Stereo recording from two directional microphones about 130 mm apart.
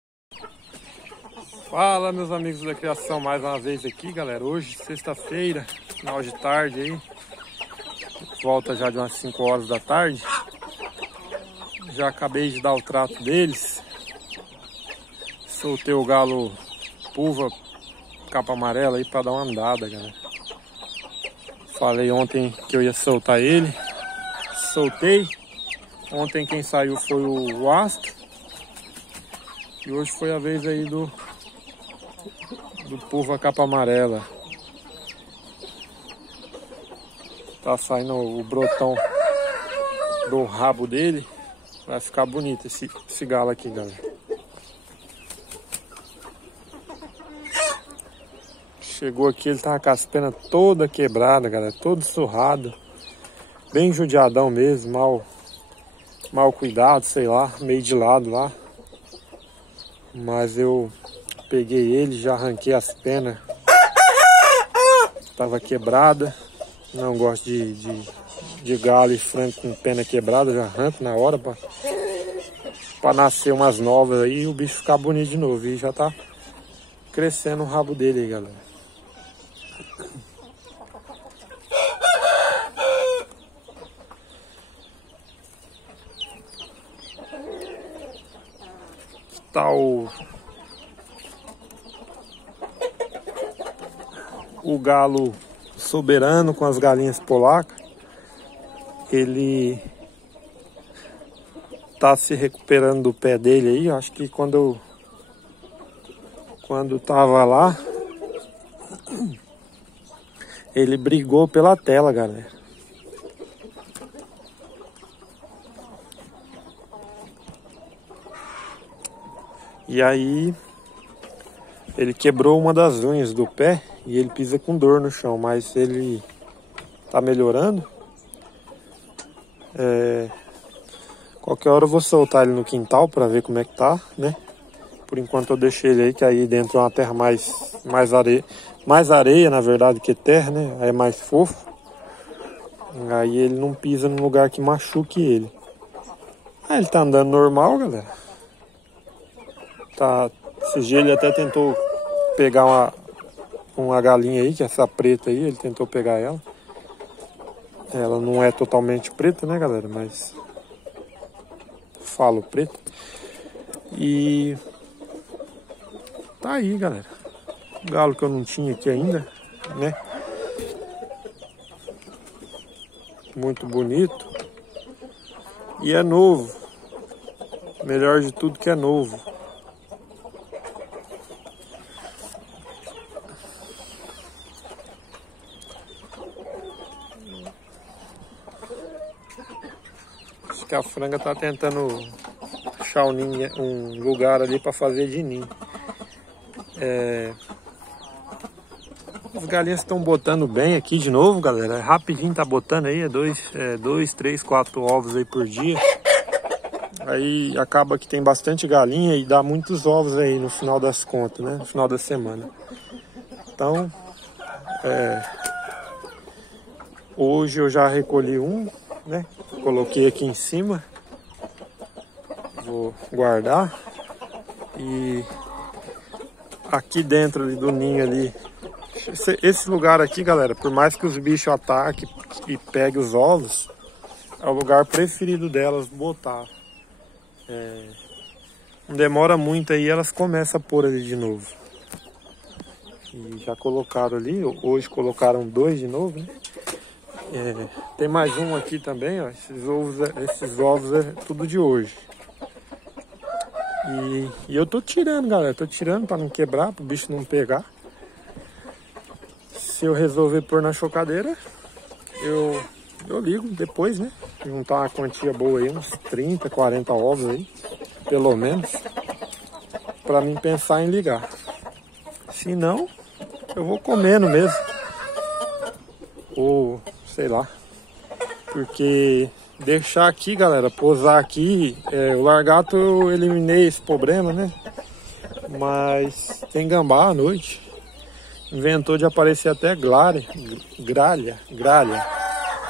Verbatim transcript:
Fala, meus amigos da criação, mais uma vez aqui, galera. Hoje, sexta-feira, final de tarde aí, volta já de umas cinco horas da tarde. Já acabei de dar o trato deles. Soltei o galo pulva capa amarela aí para dar uma andada, galera. Falei ontem que eu ia soltar ele, soltei. Ontem quem saiu foi o Astro. E hoje foi a vez aí do, do pulva capa amarela. Tá saindo o brotão do rabo dele. Vai ficar bonito esse, esse galo aqui, galera. Chegou aqui, ele tava com as penas toda quebrada, galera. Todo surrado. Bem judiadão mesmo, mal, mal cuidado, sei lá, meio de lado lá. Mas eu peguei ele, já arranquei as penas. Tava quebrada. Não gosto de, de, de galo e frango com pena quebrada. Já arranco na hora pra, pra nascer umas novas aí e o bicho ficar bonito de novo. E já tá crescendo o rabo dele aí, galera. Tá o, o galo soberano com as galinhas polacas. Ele tá se recuperando do pé dele aí. Acho que quando eu, quando tava lá, ele brigou pela tela, galera. E aí ele quebrou uma das unhas do pé e ele pisa com dor no chão, mas ele tá melhorando. É, qualquer hora eu vou soltar ele no quintal para ver como é que tá, né? Por enquanto eu deixei ele aí, que aí dentro é uma terra mais, mais, areia, mais areia, na verdade, que terra, né? Aí é mais fofo. Aí ele não pisa num lugar que machuque ele. Aí ele tá andando normal, galera. Tá, esse dia ele até tentou pegar uma, uma galinha aí, que é essa preta aí, ele tentou pegar ela. Ela não é totalmente preta, né, galera, mas falo preto. E tá aí, galera. Galo que eu não tinha aqui ainda, né? Muito bonito. E é novo. Melhor de tudo que é novo. Que a franga tá tentando achar um, ninho, um lugar ali para fazer de ninho. É... As galinhas estão botando bem aqui de novo, galera. É rapidinho tá botando aí, é dois, é dois, três, quatro ovos aí por dia. Aí acaba que tem bastante galinha e dá muitos ovos aí no final das contas, né? No final da semana. Então, é... hoje eu já recolhi um, né? Coloquei aqui em cima, vou guardar. E aqui dentro ali do ninho ali, esse, esse lugar aqui, galera, por mais que os bichos ataquem e peguem os ovos, é o lugar preferido delas botar. É, não demora muito aí, elas começam a pôr ali de novo. E já colocaram ali, hoje colocaram dois de novo, né? É, tem mais um aqui também, ó. Esses ovos, esses ovos é tudo de hoje. E, e eu tô tirando, galera. Tô tirando para não quebrar, para o bicho não pegar. Se eu resolver pôr na chocadeira, eu, eu ligo depois, né? Juntar uma quantia boa aí, uns trinta, quarenta ovos aí, pelo menos, para mim pensar em ligar. Se não, eu vou comendo mesmo. Ou sei lá, porque deixar aqui, galera, posar aqui, é, o largato eu eliminei esse problema, né? Mas tem gambá à noite, inventou de aparecer até gralha, gralha, gralha.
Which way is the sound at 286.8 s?
55° right (ahead or behind).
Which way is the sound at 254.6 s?
45° right (ahead or behind).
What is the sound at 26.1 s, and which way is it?
Speech, 35° right (ahead or behind).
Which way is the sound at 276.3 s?
55° right (ahead or behind).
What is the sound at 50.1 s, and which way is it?
Speech, 25° right (ahead or behind).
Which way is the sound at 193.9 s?
Centre (ahead or behind).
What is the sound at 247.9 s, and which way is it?
Speech, 35° right (ahead or behind).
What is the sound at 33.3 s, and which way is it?
Speech, 35° right (ahead or behind).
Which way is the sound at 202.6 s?
15° right (ahead or behind).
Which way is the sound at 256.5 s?
25° right (ahead or behind).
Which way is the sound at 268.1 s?
40° right (ahead or behind).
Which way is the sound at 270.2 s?
35° right (ahead or behind).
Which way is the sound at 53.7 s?
25° right (ahead or behind).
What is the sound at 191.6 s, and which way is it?
Speech, 15° right (ahead or behind).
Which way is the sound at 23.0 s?
65° right (ahead or behind).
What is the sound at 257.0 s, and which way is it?
Speech, 40° right (ahead or behind).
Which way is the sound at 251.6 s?
35° right (ahead or behind).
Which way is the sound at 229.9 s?
Centre (ahead or behind).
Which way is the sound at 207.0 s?
35° right (ahead or behind).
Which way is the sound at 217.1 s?
40° right (ahead or behind).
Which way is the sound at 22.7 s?
45° right (ahead or behind).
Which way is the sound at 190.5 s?
20° right (ahead or behind).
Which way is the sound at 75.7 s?
25° right (ahead or behind).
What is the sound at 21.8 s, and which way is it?
Speech, 45° right (ahead or behind).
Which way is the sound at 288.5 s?
40° right (ahead or behind).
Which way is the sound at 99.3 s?
15° right (ahead or behind).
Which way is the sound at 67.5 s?
35° right (ahead or behind).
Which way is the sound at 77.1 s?
20° right (ahead or behind).